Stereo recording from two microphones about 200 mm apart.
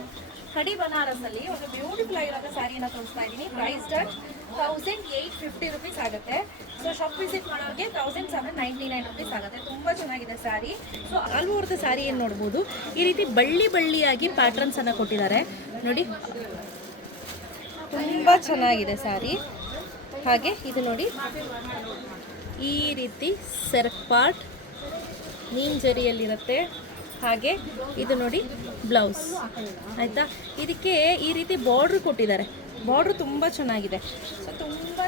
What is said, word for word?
ಖಡಿ ಬನಾರಸ್ ಅಲ್ಲಿ ಒಂದು ಬ್ಯೂಟಿಫುಲ್ ಆಗಿರೋ ಸ್ಯಾರಿನ ತೋರಿಸ್ತಾ ಇದ್ದೀನಿ. Price ಡಟ್ thousand eight fifty rupees ಆಗುತ್ತೆ. ಸೊ ಶಾಪ್ ವಿಸಿಟ್ ಮಾಡೋರಿಗೆ thousand seven ninety nine rupees ಆಗುತ್ತೆ. ತುಂಬ ಚೆನ್ನಾಗಿದೆ sari. So all over the sari ಏನು ನೋಡ್ಬೋದು, ಈ ರೀತಿ ಬಳ್ಳಿ ಬಳ್ಳಿಯಾಗಿ ಪ್ಯಾಟರ್ನ್ಸ್ ಅನ್ನು ಕೊಟ್ಟಿದ್ದಾರೆ ನೋಡಿ, ತುಂಬ ಚೆನ್ನಾಗಿದೆ ಸ್ಯಾರಿ. ಹಾಗೆ ಇದು ನೋಡಿ ಈ ರೀತಿ ಸೆರಕ್ ಪಾರ್ಟ್ ನೀಮ್ ಜರಿಯಲ್ಲಿರುತ್ತೆ. ಹಾಗೆ ಇದು ನೋಡಿ ಬ್ಲೌಸ್ ಆಯಿತಾ. ಇದಕ್ಕೆ ಈ ರೀತಿ ಬಾರ್ಡ್ರ್ ಕೊಟ್ಟಿದ್ದಾರೆ, ಬಾರ್ಡ್ರ್ ತುಂಬ ಚೆನ್ನಾಗಿದೆ. ಸೊ ತುಂಬ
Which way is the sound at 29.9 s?
60° left (ahead or behind).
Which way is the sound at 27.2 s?
35° left (ahead or behind).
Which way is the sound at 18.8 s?
30° left (ahead or behind).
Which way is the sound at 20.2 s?
30° left (ahead or behind).